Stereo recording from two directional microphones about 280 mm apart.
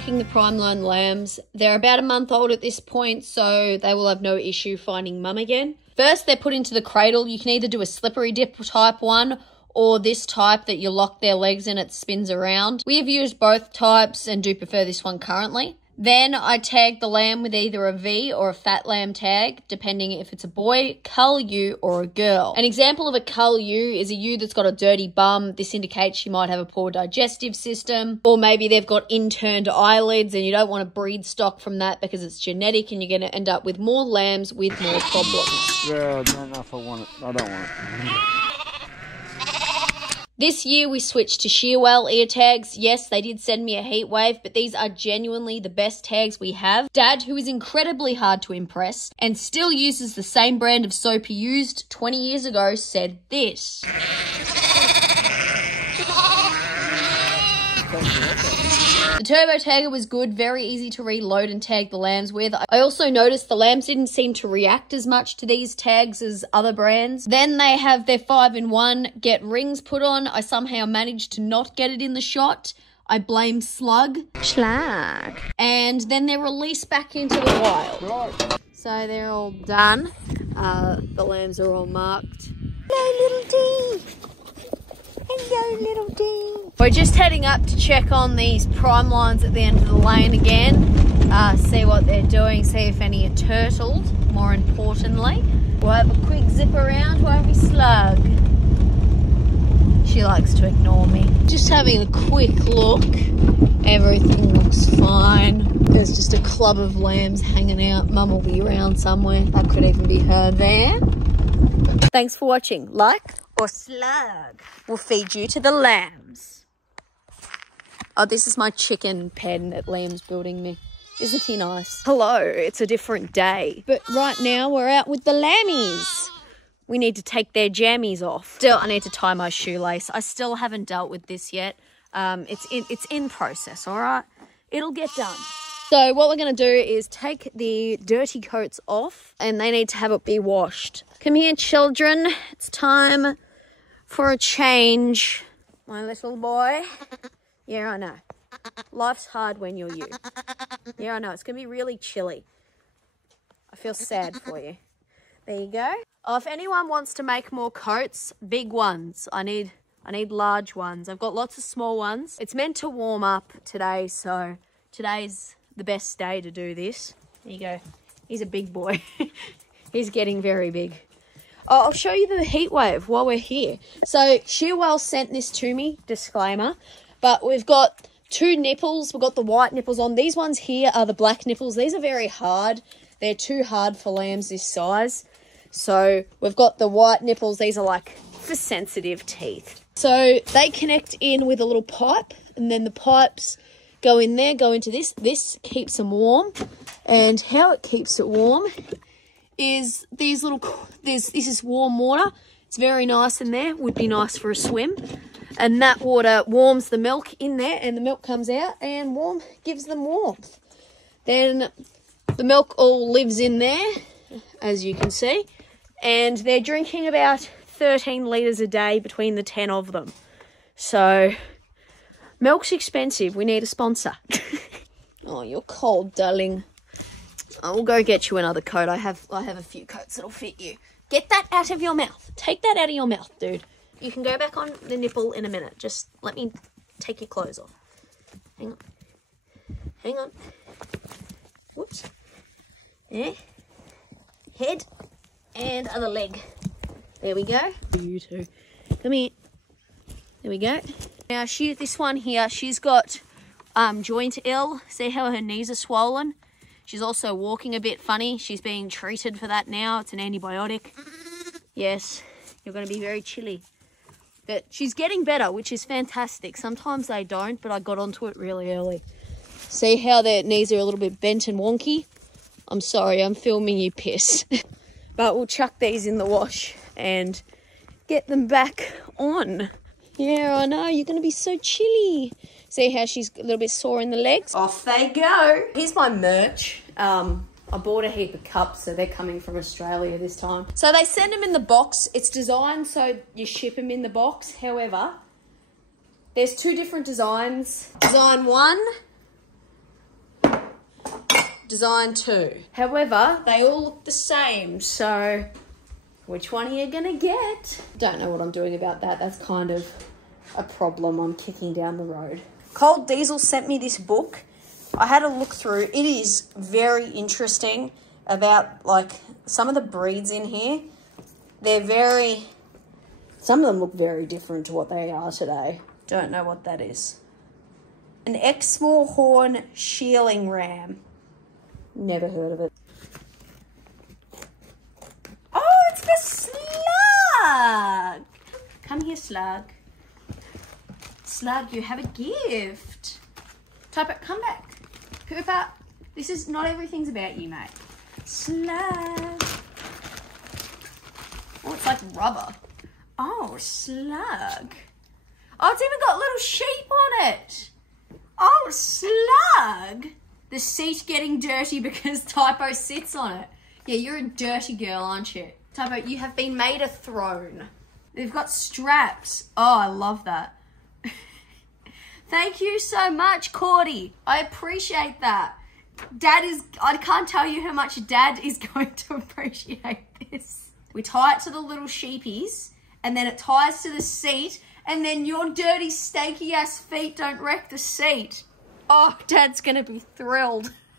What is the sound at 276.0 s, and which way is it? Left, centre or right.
A woman's voice, centre.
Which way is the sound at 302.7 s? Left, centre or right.
Centre.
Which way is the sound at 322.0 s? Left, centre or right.
Centre.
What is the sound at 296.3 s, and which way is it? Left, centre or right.
A woman's voice, centre.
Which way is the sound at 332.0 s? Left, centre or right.
Centre.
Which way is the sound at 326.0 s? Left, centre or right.
Right.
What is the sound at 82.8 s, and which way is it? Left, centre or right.
Speech, centre.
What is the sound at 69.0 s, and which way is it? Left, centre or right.
A child's voice, centre.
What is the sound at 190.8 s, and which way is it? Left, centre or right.
A woman's voice, left.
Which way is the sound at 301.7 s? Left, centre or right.
Centre.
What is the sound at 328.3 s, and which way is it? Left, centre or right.
A woman's voice, right.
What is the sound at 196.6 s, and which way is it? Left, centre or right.
Speech, centre.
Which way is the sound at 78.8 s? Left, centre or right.
Centre.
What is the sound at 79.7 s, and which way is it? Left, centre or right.
Speech, centre.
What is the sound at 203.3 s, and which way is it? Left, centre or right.
Speech, centre.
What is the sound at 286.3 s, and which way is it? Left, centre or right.
Speech, left.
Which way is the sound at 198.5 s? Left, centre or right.
Left.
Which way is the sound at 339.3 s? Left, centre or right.
Centre.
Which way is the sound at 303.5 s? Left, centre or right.
Left.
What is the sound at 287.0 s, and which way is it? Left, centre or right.
A woman's voice, centre.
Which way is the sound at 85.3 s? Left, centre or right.
Centre.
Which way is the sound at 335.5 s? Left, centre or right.
Centre.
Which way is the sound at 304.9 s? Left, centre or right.
Centre.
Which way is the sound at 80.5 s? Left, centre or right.
Left.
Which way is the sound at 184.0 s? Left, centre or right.
Centre.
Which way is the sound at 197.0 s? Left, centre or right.
Centre.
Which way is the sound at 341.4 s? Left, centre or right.
Centre.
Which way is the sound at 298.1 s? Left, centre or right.
Left.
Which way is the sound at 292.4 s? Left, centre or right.
Centre.